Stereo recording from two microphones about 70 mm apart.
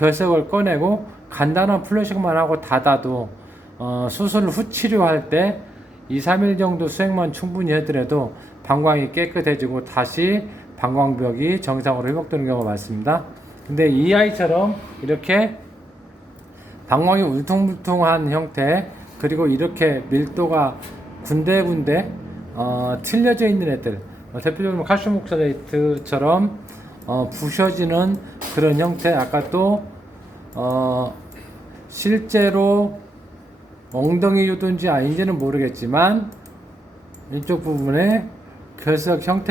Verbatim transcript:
결석을 꺼내고 간단한 플러싱만 하고 닫아도 어, 수술 후 치료할 때 이, 삼 일 정도 수액만 충분히 해더라도 방광이 깨끗해지고 다시 방광벽이 정상으로 회복되는 경우가 많습니다. 근데 이 아이처럼 이렇게 방광이 울퉁불퉁한 형태, 그리고 이렇게 밀도가 군데군데 어, 틀려져 있는 애들, 어, 대표적으로 칼슘 옥살레이트처럼 어, 부셔지는 그런 형태, 아까 또 어, 실제로 엉덩이 유도인지 아닌지는 모르겠지만 이쪽 부분에 결석 형태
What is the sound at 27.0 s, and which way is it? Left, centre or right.
Speech, right.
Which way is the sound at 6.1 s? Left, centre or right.
Centre.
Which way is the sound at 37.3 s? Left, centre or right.
Right.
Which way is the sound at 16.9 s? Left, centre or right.
Right.